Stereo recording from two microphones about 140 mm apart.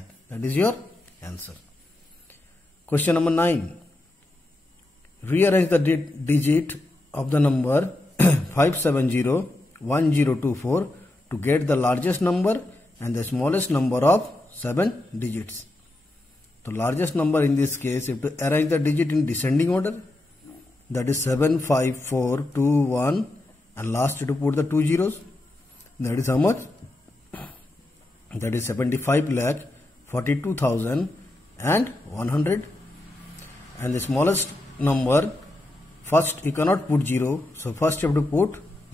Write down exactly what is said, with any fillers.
That is your answer. Question number nine. Rearrange the digit of the number five seven zero one zero two four to get the largest number and the smallest number of seven digits. The largest number in this case, you have to arrange the digit in descending order. That is seven five four two one, and last you have to put the two zeros. That is how much? That is seventy-five lakh forty-two thousand and one hundred. And the smallest number, first you cannot put zero, so first you have to put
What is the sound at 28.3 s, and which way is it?
A man's voice, 15° left (ahead or behind).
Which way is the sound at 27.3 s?
10° left (ahead or behind).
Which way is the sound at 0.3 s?
15° left (ahead or behind).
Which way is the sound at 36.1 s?
15° left (ahead or behind).